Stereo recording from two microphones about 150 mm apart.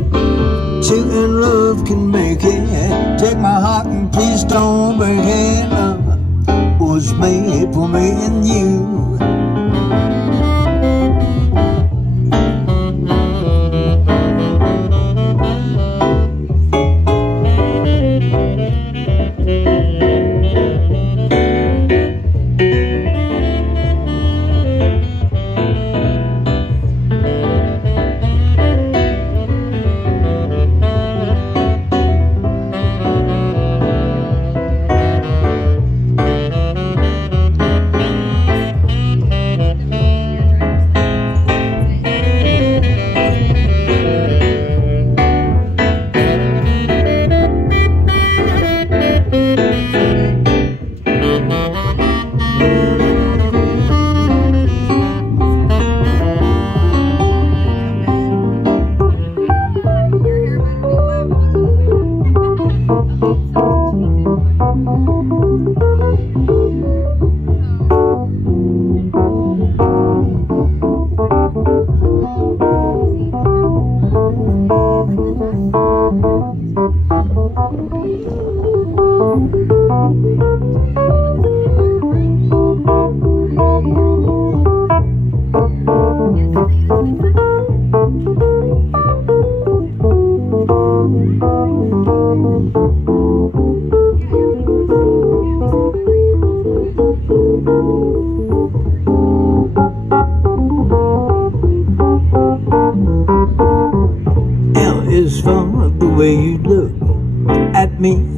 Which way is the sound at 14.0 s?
10° left (ahead or behind).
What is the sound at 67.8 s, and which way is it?
Music, 30° right (ahead or behind).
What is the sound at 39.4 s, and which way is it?
Music, 55° right (ahead or behind).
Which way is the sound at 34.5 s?
10° left (ahead or behind).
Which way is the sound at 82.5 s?
35° right (ahead or behind).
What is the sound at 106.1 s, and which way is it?
Music, 40° right (ahead or behind).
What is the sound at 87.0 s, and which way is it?
Music, 25° right (ahead or behind).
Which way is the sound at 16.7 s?
40° left (ahead or behind).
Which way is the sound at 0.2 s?
35° right (ahead or behind).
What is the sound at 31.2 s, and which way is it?
Music, 25° left (ahead or behind).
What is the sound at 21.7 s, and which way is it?
Music, 50° left (ahead or behind).